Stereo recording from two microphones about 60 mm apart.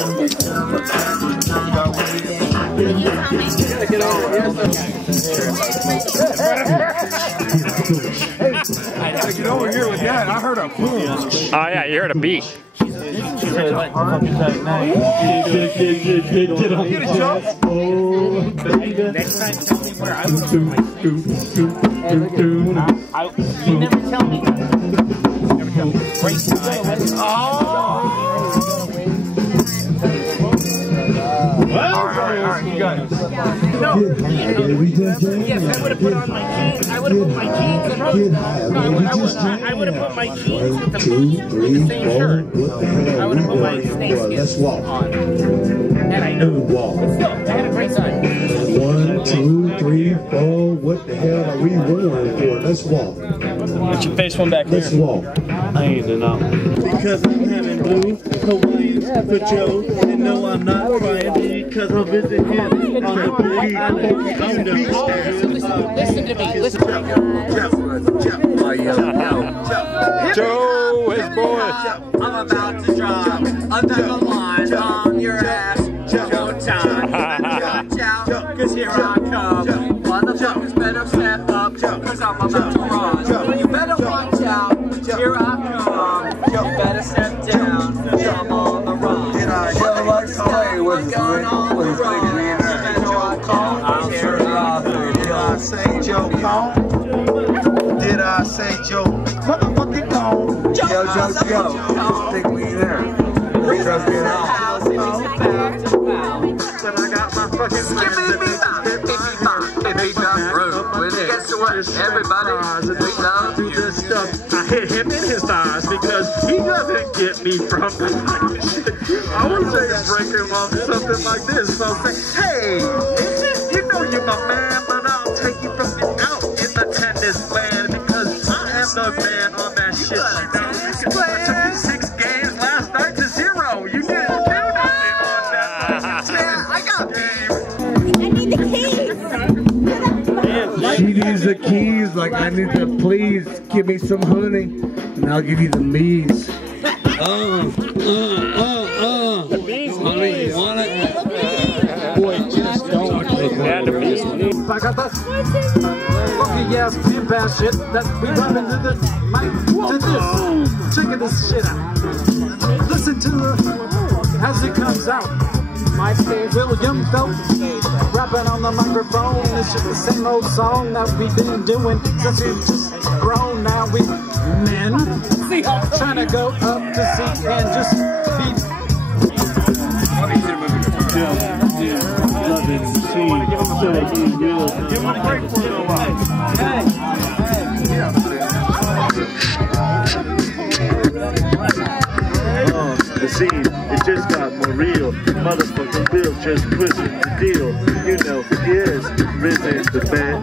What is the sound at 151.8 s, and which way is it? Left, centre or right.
Basketball bounce, left.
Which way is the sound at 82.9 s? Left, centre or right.
Left.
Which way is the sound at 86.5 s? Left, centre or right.
Left.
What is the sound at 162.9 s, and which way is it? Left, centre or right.
Music, left.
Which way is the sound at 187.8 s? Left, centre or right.
Left.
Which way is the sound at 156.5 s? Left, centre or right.
Left.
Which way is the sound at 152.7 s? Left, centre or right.
Left.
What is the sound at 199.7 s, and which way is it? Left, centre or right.
Music, centre.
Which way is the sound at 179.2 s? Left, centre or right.
Left.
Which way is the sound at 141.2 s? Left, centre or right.
Left.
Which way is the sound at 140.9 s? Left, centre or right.
Left.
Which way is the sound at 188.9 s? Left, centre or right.
Centre.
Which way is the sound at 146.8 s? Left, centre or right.
Left.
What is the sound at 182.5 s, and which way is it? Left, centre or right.
Music, right.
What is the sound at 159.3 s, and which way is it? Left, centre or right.
Music, left.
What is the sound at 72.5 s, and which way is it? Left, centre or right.
Music, left.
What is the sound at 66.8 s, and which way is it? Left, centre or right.
Music, left.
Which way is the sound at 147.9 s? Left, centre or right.
Left.